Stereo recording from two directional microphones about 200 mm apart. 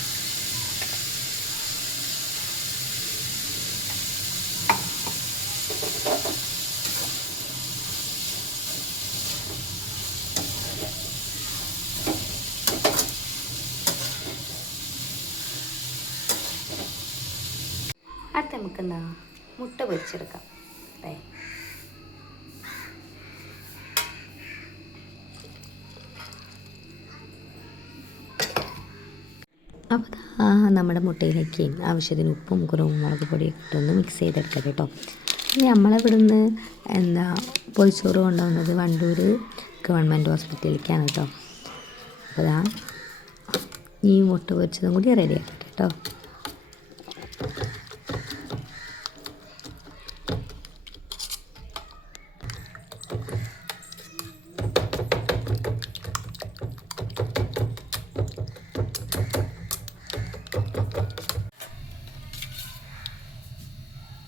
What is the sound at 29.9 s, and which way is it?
Speech, 20° left (ahead or behind).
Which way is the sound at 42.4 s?
20° left (ahead or behind).